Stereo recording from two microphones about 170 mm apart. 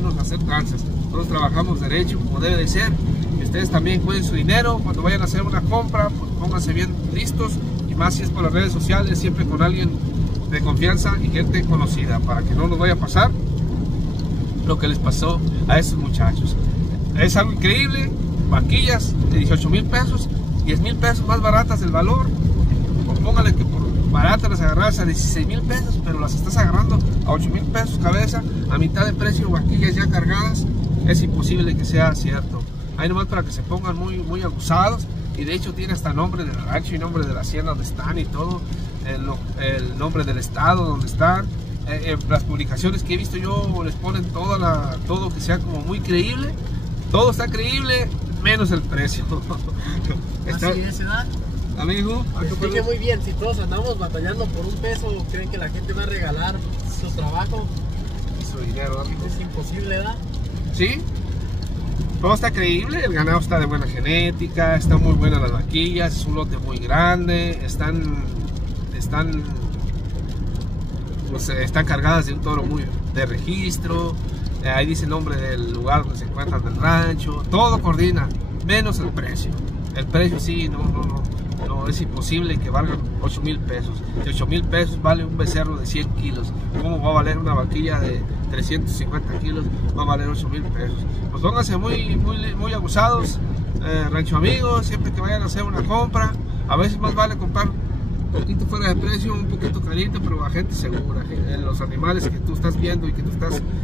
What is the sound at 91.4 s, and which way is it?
Speech, centre (ahead or behind).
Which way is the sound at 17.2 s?
Centre (ahead or behind).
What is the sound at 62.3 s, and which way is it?
Speech, centre (ahead or behind).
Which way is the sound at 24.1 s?
Centre (ahead or behind).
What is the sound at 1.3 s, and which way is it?
Speech, 10° left (ahead or behind).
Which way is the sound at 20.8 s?
Centre (ahead or behind).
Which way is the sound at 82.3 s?
Centre (ahead or behind).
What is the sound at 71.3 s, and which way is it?
Speech, centre (ahead or behind).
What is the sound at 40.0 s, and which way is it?
Speech, centre (ahead or behind).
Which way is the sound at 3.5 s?
5° left (ahead or behind).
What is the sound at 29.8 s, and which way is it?
Speech, 90° right.